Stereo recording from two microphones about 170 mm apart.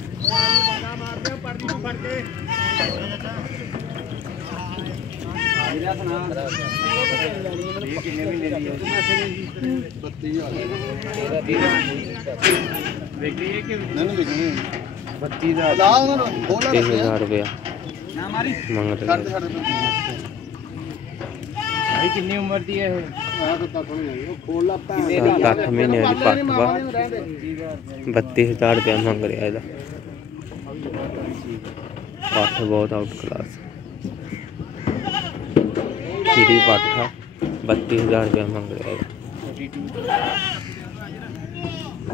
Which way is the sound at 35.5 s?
40° left (ahead or behind).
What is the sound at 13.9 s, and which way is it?
Speech, 35° right (ahead or behind).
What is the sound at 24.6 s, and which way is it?
Speech, 40° left (ahead or behind).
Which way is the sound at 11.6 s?
70° right (ahead or behind).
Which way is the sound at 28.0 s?
Centre (ahead or behind).